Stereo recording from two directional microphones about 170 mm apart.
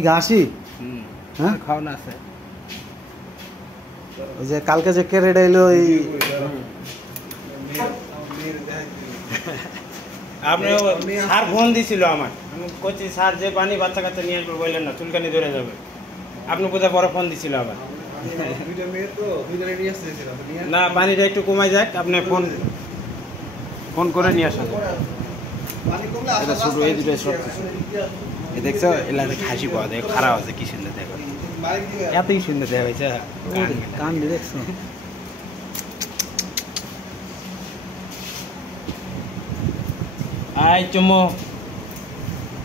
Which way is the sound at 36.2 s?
15° right (ahead or behind).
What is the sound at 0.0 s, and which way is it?
Speech, 15° right (ahead or behind).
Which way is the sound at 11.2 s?
10° left (ahead or behind).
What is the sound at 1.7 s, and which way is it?
A man's voice, 15° left (ahead or behind).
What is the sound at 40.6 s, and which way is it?
Speech, 40° left (ahead or behind).